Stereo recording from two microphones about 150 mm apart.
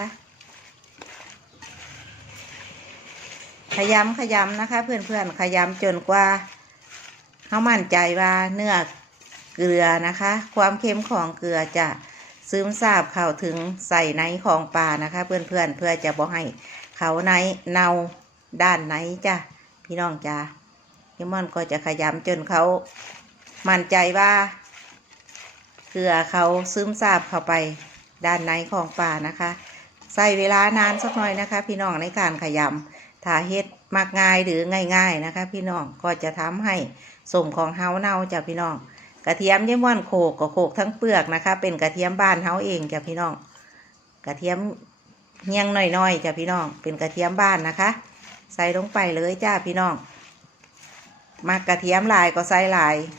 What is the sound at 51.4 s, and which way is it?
A woman's voice, 20° right (ahead or behind).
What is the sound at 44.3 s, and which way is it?
A woman's voice, 20° right (ahead or behind).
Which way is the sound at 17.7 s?
20° right (ahead or behind).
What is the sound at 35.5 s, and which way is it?
A woman's voice, 15° right (ahead or behind).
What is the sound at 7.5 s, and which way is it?
A woman's voice, 20° right (ahead or behind).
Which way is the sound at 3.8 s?
25° right (ahead or behind).